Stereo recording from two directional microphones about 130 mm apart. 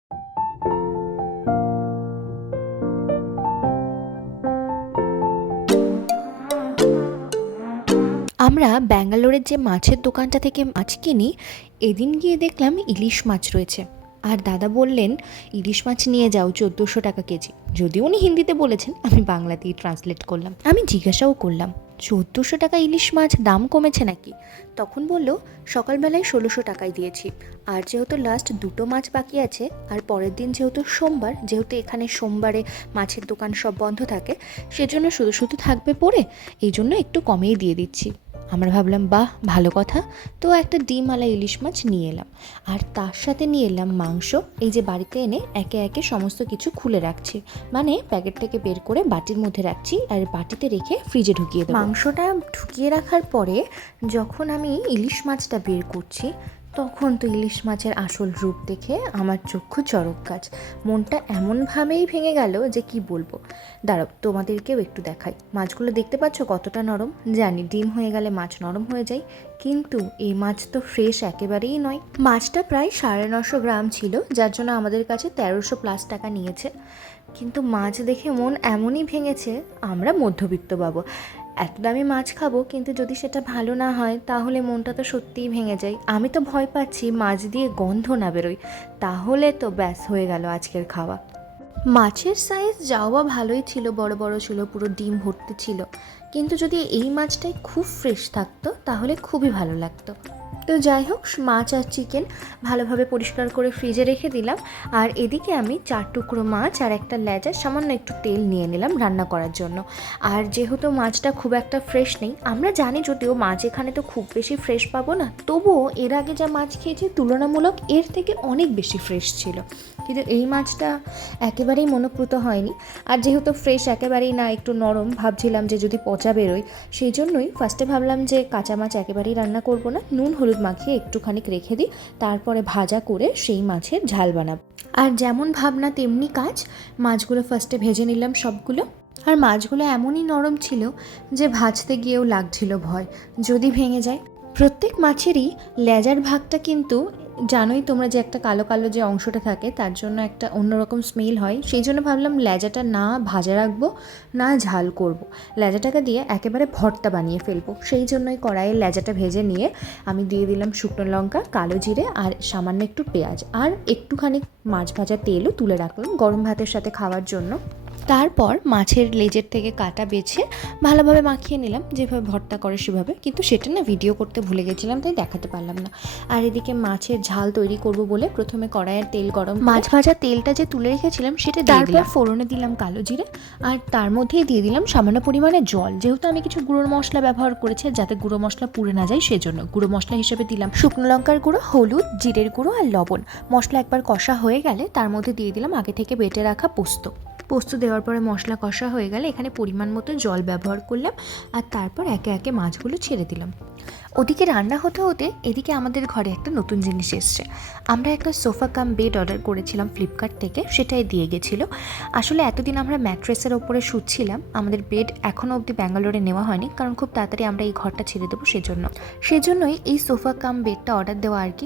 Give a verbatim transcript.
আমরা ব্যাঙ্গালোরের যে মাছের দোকানটা থেকে মাছ কিনি, এদিন গিয়ে দেখলাম ইলিশ মাছ রয়েছে। আর দাদা বললেন ইলিশ মাছ নিয়ে যাও, চোদ্দোশো টাকা কেজি। যদিও উনি হিন্দিতে বলেছেন, আমি বাংলাতেই ট্রান্সলেট করলাম। আমি জিজ্ঞাসাও করলাম চোদ্দোশো টাকা ইলিশ মাছ, দাম কমেছে নাকি? তখন বলল সকালবেলায় ষোলোশো টাকায় দিয়েছি, আর যেহেতু লাস্ট দুটো মাছ বাকি আছে, আর পরের দিন যেহেতু সোমবার, যেহেতু এখানে সোমবারে মাছের দোকান সব বন্ধ থাকে, সেজন্য শুধু শুধু থাকবে পড়ে, এই জন্য একটু কমেই দিয়ে দিচ্ছি। আমরা ভাবলাম বাহ, ভালো কথা। তো একটা ডিমওয়ালা ইলিশ মাছ নিয়ে এলাম, আর তার সাথে নিয়ে এলাম মাংস। এই যে বাড়িতে এনে একে একে সমস্ত কিছু খুলে রাখছি, মানে প্যাকেট থেকে বের করে বাটির মধ্যে রাখছি, আর বাটিতে রেখে ফ্রিজে ঢুকিয়ে দেবো। মাংসটা ঢুকিয়ে রাখার পরে যখন আমি ইলিশ মাছটা বের করছি, তখন তো ইলিশ মাছের আসল রূপ দেখে আমার চক্ষু চড়ক গাছ, মনটা এমনভাবেই ভেঙে গেল যে কি বলবো। দাঁড়াও, তোমাদেরকেও একটু দেখাই। মাছগুলো দেখতে পাচ্ছ কতটা নরম? জানি ডিম হয়ে গেলে মাছ নরম হয়ে যায়, কিন্তু এই মাছ তো ফ্রেশ একেবারেই নয়। মাছটা প্রায় সাড়ে নশো গ্রাম ছিল, যার জন্য আমাদের কাছে তেরোশো প্লাস টাকা নিয়েছে। কিন্তু মাছ দেখে মন এমনই ভেঙেছে, আমরা মধ্যবিত্ত পাবো, এত দামি মাছ খাবো, কিন্তু যদি সেটা ভালো না হয় তাহলে মনটা তো সত্যিই ভেঙে যায়। আমি তো ভয় পাচ্ছি মাছ দিয়ে গন্ধ না বেরোয়, তাহলে তো ব্যাস হয়ে গেল আজকের খাওয়া। মাছের সাইজ যাও বা ভালোই ছিল, বড় বড় ছিল, পুরো ডিম ভর্তি ছিল, কিন্তু যদি এই মাছটাই খুব ফ্রেশ থাকতো তাহলে খুবই ভালো লাগতো। তো যাই হোক, মাছ আর চিকেন ভালোভাবে পরিষ্কার করে ফ্রিজে রেখে দিলাম, আর এদিকে আমি চার টুকরো মাছ আর একটা লেজা সামান্য একটু তেল নিয়ে নিলাম রান্না করার জন্য। আর যেহেতু মাছটা খুব একটা ফ্রেশ নেই, আমরা জানি যদিও মাছ এখানে তো খুব বেশি ফ্রেশ পাবো না, তবুও এর আগে যা মাছ খেয়েছি তুলনামূলক এর থেকে অনেক বেশি ফ্রেশ ছিল, কিন্তু এই মাছটা একেবারেই মনোপ্রুত হয়নি। আর যেহেতু ফ্রেশ একেবারেই না, একটু নরম, ভাবছিলাম যে যদি পচা বেরোয়, সেই জন্যই ফার্স্টে ভাবলাম যে কাঁচা মাছ একেবারেই রান্না করবো না, নুন হলুদ মাখিয়ে একটুখানি রেখে দিই, তারপরে ভাজা করে সেই মাছের ঝাল বানাবো। আর যেমন ভাবনা তেমনি কাজ, মাছগুলো ফার্স্টে ভেজে নিলাম সবগুলো। আর মাছগুলো এমনই নরম ছিল যে ভাজতে গিয়েও লাগছিল ভয় যদি ভেঙে যায়। প্রত্যেক মাছেরই লেজার ভাগটা কিন্তু জানোই তোমরা যে একটা কালো কালো যে অংশটা থাকে, তার জন্য একটা অন্যরকম স্মেল হয়। সেই জন্য ভাবলাম লেজাটা না ভাজা রাখবো না ঝাল করব, লেজাটাকে দিয়ে একেবারে ভর্তা বানিয়ে ফেলবো। সেই জন্যই কড়াইয়ে লেজাটা ভেজে নিয়ে আমি দিয়ে দিলাম শুকনো লঙ্কা, কালো জিরে আর সামান্য একটু পেঁয়াজ, আর একটুখানি মাছ ভাজা তেলও তুলে রাখলাম গরম ভাতের সাথে খাওয়ার জন্য। তারপর মাছের লেজের থেকে কাটা বেছে ভালোভাবে মাখিয়ে নিলাম, যেভাবে ভর্তা করে সেভাবে, কিন্তু সেটা না ভিডিও করতে ভুলে গেছিলাম, তাই দেখাতে পারলাম না। আর এদিকে মাছের ঝাল তৈরি করব বলে প্রথমে কড়াইয়ের তেল গরম, মাছ ভাজা তেলটা যে তুলে রেখেছিলাম সেটা দিয়ে দিলাম, ফোড়নে দিলাম কালো জিরে, আর তার মধ্যেই দিয়ে দিলাম সামান্য পরিমাণে জল। যেহেতু আমি কিছু গুঁড়ো মশলা ব্যবহার করেছি, যাতে গুঁড়ো মশলা পুড়ে না যায় সেজন্য গুঁড়ো মশলা হিসেবে দিলাম শুকনো লঙ্কার গুঁড়ো, হলুদ, জিরের গুঁড়ো আর লবণ। মশলা একবার কষা হয়ে গেলে তার মধ্যে দিয়ে দিলাম আগে থেকে বেটে রাখা পোস্ত। পোস্ত দেওয়ার পরে মশলা কষা হয়ে গেলে এখানে পরিমাণ মতো জল ব্যবহার করলাম, আর তারপর একে একে মাছগুলো ছেড়ে দিলাম। ওদিকে রান্না হতে হতে এদিকে আমাদের ঘরে একটা নতুন জিনিস এসছে। আমরা একটা সোফা কাম বেড অর্ডার করেছিলাম ফ্লিপকার্ট থেকে, সেটাই দিয়ে গেছিলো। আসলে এতদিন আমরা ম্যাট্রেসের ওপরে শুচ্ছিলাম, আমাদের বেড এখনও অবধি ব্যাঙ্গালোরে নেওয়া হয়নি, কারণ খুব তাড়াতাড়ি আমরা এই ঘরটা ছেড়ে দেবো, সেজন্য সেজন্যই এই সোফা কাম বেডটা অর্ডার দেওয়া আর কি।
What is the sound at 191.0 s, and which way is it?
A woman's voice, 65° right (ahead or behind).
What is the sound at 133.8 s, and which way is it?
A woman's voice, 45° right (ahead or behind).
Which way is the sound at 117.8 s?
65° right (ahead or behind).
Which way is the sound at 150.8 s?
45° right (ahead or behind).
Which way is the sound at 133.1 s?
30° right (ahead or behind).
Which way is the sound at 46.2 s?
40° right (ahead or behind).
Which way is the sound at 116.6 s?
50° right (ahead or behind).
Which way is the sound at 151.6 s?
30° right (ahead or behind).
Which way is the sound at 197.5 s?
15° right (ahead or behind).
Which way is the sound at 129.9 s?
15° right (ahead or behind).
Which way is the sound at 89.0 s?
15° right (ahead or behind).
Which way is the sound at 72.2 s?
50° right (ahead or behind).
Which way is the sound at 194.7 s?
30° right (ahead or behind).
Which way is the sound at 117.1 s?
25° right (ahead or behind).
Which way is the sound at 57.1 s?
30° right (ahead or behind).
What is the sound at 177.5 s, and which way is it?
A woman's voice, 25° right (ahead or behind).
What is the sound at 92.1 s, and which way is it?
A woman's voice, 40° right (ahead or behind).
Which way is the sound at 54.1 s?
20° right (ahead or behind).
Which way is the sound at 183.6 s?
50° right (ahead or behind).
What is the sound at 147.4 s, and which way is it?
A woman's voice, 50° right (ahead or behind).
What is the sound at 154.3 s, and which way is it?
A woman's voice, 25° right (ahead or behind).